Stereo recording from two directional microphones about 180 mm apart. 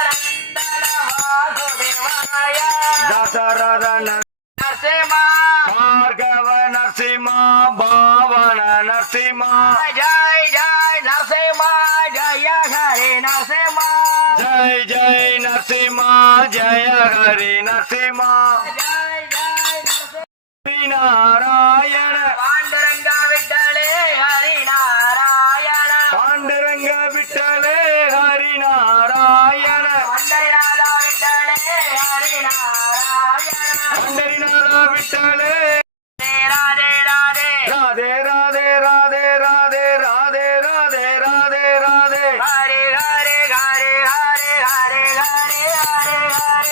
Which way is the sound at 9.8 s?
15° left (ahead or behind).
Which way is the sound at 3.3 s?
45° right (ahead or behind).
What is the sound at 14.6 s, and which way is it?
Music, 35° right (ahead or behind).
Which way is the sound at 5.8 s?
40° right (ahead or behind).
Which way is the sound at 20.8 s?
30° right (ahead or behind).